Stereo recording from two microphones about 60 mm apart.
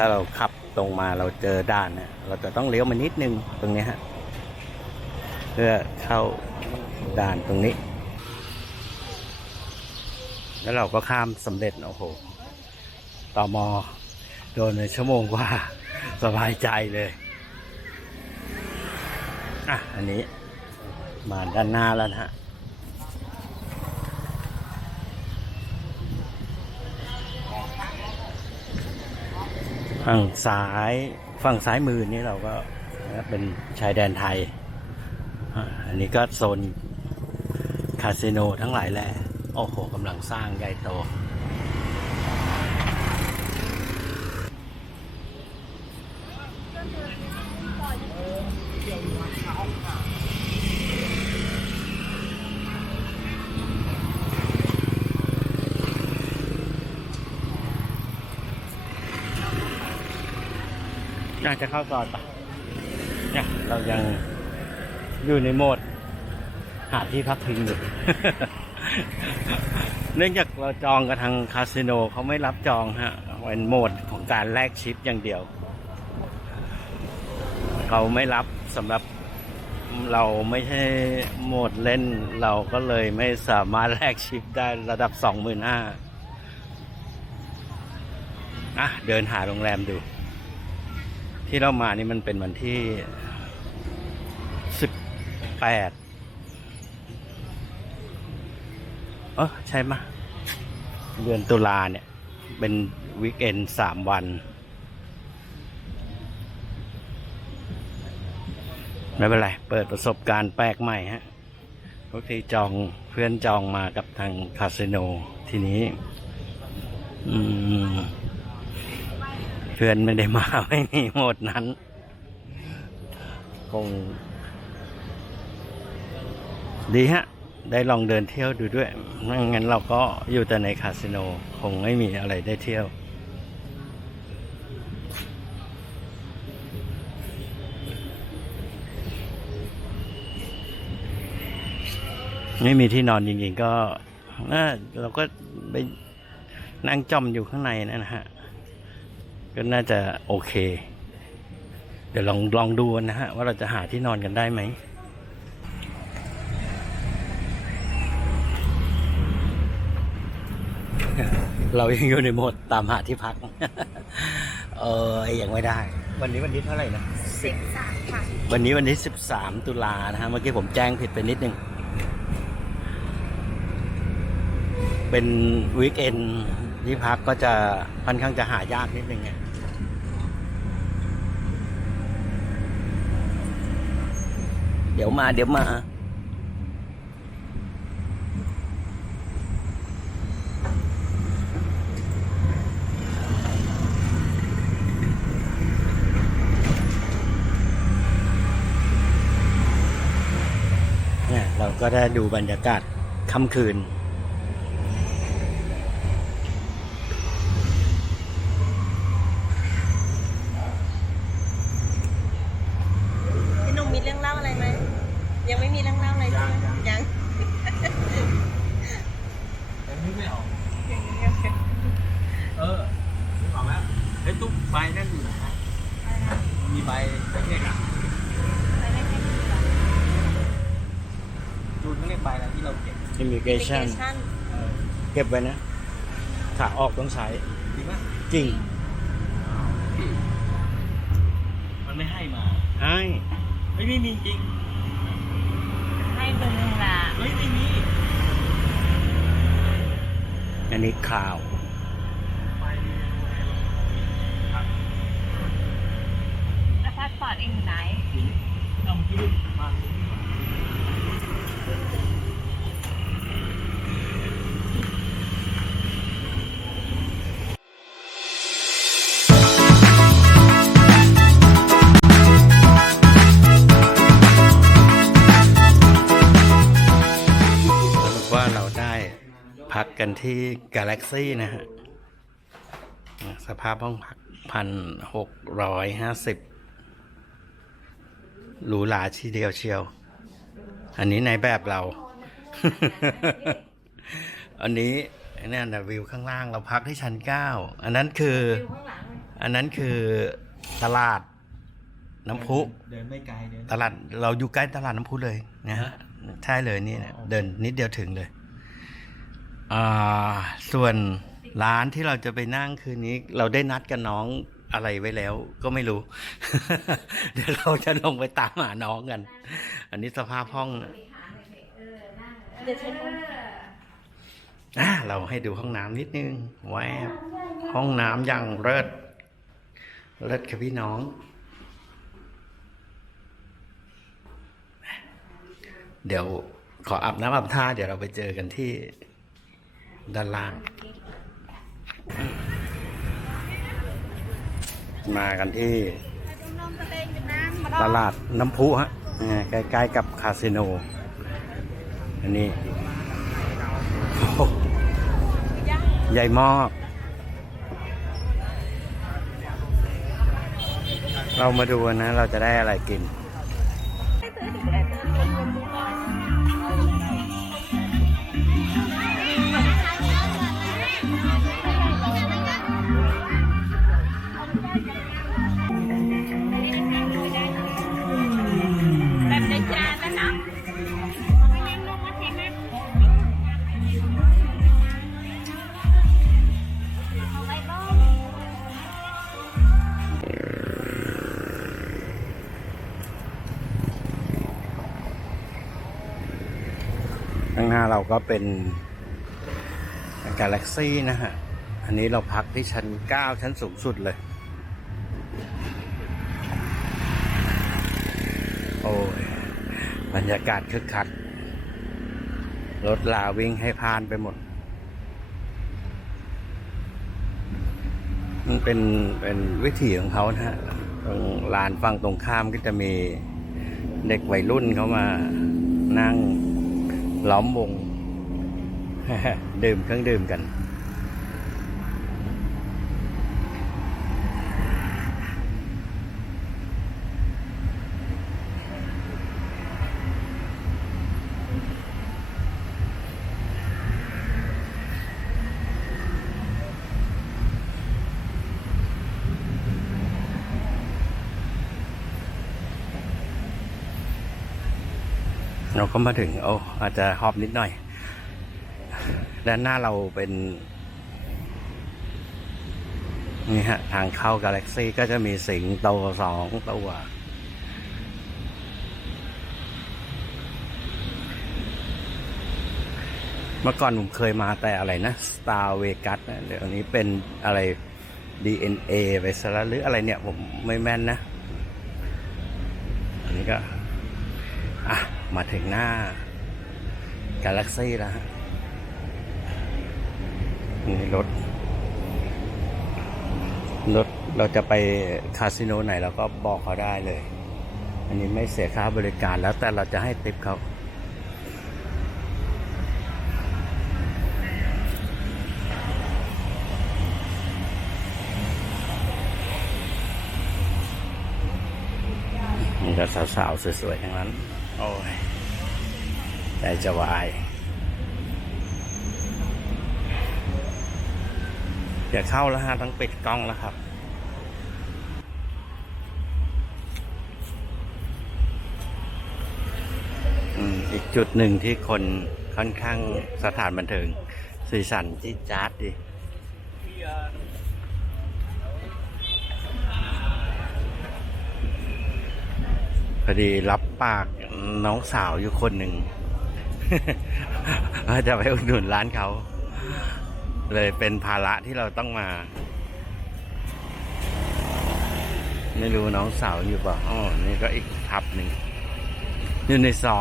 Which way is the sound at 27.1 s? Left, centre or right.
Centre.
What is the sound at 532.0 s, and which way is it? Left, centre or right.
A man's voice, centre.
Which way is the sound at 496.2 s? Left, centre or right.
Left.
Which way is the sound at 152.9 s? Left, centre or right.
Centre.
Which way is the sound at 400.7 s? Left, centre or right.
Left.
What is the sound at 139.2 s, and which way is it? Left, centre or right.
Vehicle, centre.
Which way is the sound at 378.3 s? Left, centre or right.
Centre.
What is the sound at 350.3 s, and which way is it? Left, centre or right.
Speech, left.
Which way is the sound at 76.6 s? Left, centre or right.
Centre.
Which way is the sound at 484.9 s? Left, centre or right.
Left.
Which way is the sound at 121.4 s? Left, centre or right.
Centre.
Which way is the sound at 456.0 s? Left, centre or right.
Left.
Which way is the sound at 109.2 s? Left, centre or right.
Centre.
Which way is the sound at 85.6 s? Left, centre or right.
Left.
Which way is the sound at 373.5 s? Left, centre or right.
Centre.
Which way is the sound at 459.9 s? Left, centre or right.
Left.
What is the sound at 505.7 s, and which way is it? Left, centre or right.
Vehicle, centre.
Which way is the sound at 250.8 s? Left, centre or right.
Left.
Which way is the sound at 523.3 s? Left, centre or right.
Left.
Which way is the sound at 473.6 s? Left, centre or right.
Left.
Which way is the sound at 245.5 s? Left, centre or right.
Centre.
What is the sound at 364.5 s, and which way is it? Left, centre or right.
Music, centre.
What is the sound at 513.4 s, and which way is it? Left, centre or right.
Speech, left.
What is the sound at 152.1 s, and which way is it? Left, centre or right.
A man's voice, left.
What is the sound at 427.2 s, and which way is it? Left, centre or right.
Speech, left.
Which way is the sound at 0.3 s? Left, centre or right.
Left.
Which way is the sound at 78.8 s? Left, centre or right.
Left.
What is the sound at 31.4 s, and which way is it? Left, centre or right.
Speech, left.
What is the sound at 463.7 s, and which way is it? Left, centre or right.
A man's voice, left.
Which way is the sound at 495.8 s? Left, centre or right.
Left.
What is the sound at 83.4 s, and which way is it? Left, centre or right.
Speech, left.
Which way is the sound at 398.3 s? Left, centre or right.
Left.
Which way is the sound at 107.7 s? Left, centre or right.
Centre.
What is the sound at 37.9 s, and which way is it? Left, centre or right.
Speech, left.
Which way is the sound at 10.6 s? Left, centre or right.
Centre.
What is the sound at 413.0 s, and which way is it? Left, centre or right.
Speech, left.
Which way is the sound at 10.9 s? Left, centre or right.
Centre.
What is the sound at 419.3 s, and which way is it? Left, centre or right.
Speech, centre.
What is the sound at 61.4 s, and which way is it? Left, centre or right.
Speech, left.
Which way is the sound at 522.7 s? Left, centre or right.
Centre.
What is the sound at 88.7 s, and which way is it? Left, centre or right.
A man's voice, centre.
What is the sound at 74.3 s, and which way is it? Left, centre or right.
Speech, left.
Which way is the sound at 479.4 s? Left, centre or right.
Left.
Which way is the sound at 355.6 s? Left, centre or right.
Centre.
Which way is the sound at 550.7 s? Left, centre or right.
Left.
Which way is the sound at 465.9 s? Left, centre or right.
Left.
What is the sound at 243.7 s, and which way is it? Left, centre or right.
Speech, centre.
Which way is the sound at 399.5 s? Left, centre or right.
Centre.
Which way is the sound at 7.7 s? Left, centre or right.
Centre.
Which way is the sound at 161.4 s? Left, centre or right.
Centre.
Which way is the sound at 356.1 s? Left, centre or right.
Left.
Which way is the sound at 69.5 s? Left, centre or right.
Left.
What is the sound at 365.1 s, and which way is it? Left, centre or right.
Music, centre.